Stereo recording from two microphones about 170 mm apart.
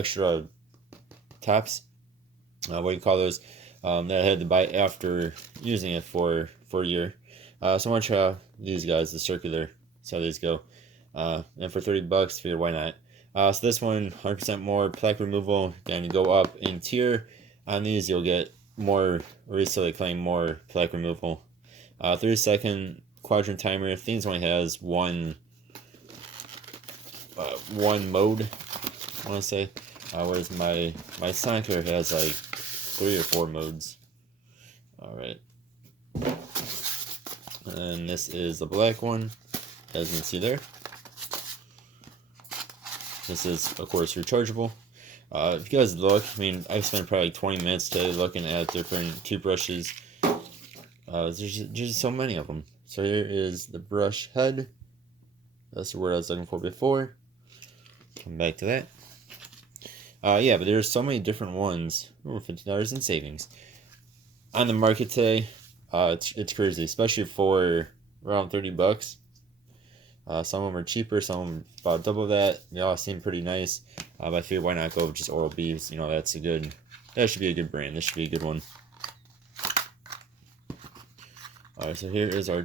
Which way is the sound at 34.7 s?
40° right (ahead or behind).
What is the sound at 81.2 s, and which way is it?
Dog, 45° right (ahead or behind).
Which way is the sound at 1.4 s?
40° right (ahead or behind).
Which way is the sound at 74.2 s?
50° right (ahead or behind).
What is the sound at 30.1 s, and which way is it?
Speech, 55° right (ahead or behind).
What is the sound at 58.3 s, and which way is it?
Speech, 50° right (ahead or behind).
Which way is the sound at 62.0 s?
30° right (ahead or behind).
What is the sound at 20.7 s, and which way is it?
Speech, 40° right (ahead or behind).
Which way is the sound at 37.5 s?
55° right (ahead or behind).